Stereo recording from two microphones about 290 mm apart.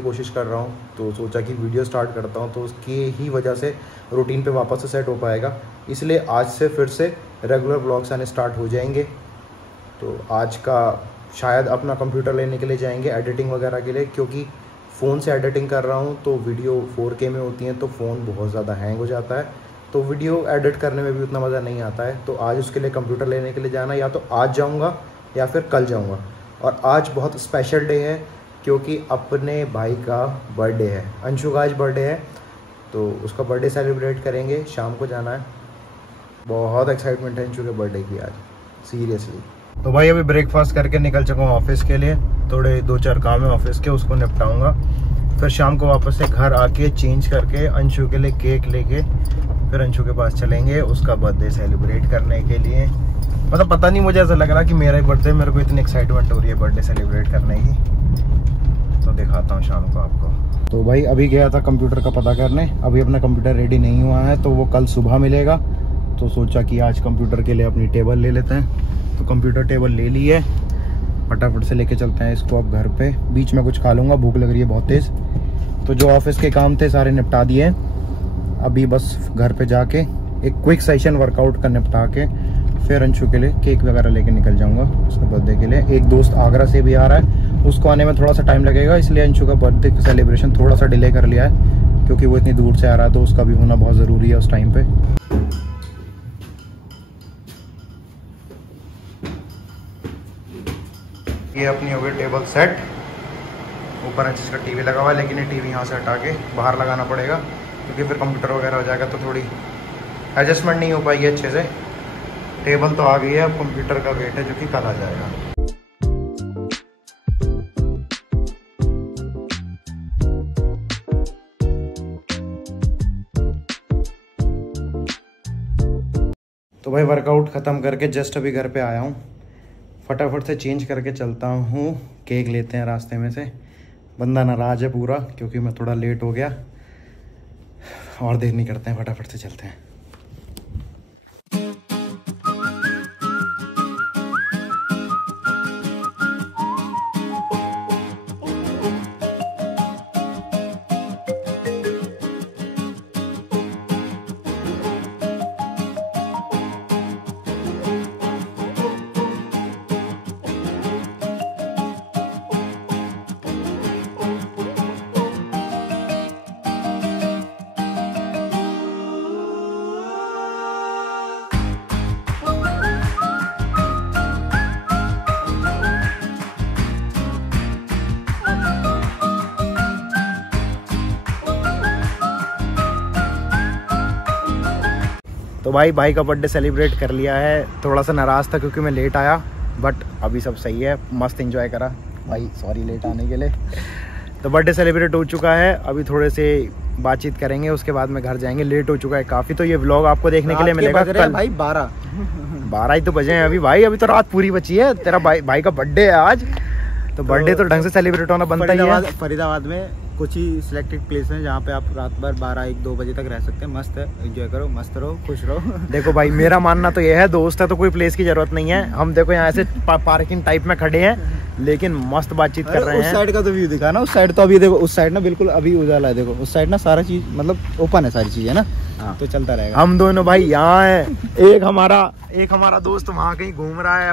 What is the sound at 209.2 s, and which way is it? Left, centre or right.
Speech, centre.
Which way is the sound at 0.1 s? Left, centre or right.
Centre.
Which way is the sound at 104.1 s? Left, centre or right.
Centre.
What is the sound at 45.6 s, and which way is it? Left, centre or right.
Speech, centre.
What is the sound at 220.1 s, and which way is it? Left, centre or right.
Speech, centre.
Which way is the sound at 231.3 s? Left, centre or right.
Centre.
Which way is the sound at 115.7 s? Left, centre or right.
Centre.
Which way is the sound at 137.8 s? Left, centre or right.
Centre.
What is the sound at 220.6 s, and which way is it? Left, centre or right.
Speech, centre.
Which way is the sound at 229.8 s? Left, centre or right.
Centre.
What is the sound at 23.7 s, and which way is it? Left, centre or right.
Speech, centre.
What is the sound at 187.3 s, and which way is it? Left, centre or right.
Speech, centre.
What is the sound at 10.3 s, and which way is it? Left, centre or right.
Speech, centre.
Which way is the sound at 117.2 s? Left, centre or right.
Centre.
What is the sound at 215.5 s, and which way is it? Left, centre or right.
Speech, centre.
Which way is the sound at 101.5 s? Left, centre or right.
Centre.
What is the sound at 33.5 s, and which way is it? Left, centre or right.
Speech, centre.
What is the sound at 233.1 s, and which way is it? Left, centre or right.
Speech, centre.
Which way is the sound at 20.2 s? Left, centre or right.
Centre.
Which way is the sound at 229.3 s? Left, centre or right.
Right.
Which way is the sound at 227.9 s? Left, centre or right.
Centre.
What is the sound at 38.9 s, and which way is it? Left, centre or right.
Speech, centre.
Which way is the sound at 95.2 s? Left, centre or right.
Centre.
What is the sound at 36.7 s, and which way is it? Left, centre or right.
Speech, centre.